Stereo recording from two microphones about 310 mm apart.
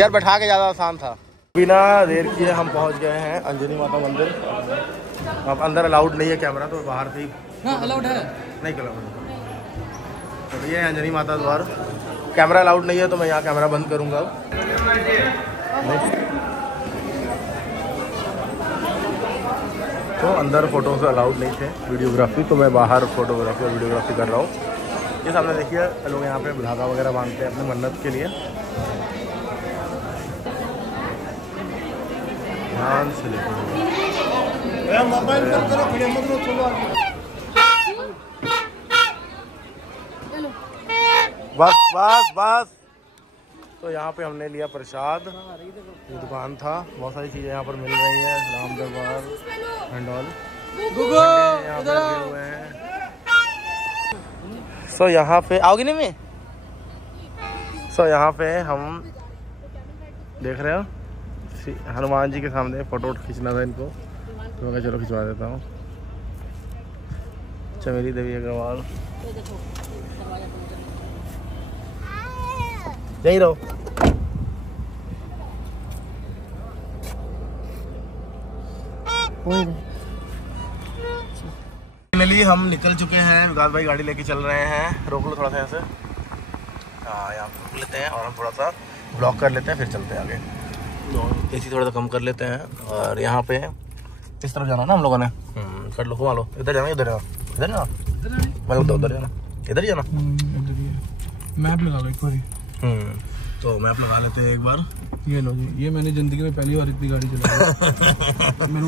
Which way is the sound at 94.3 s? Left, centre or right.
Centre.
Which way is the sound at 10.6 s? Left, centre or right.
Centre.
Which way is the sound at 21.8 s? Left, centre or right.
Centre.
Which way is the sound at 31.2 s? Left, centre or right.
Centre.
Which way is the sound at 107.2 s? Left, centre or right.
Centre.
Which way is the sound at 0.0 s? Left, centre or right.
Centre.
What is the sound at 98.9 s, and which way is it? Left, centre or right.
Speech, centre.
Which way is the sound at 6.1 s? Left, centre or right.
Right.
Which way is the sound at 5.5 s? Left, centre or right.
Centre.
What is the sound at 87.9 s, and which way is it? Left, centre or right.
Speech, centre.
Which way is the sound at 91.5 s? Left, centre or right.
Centre.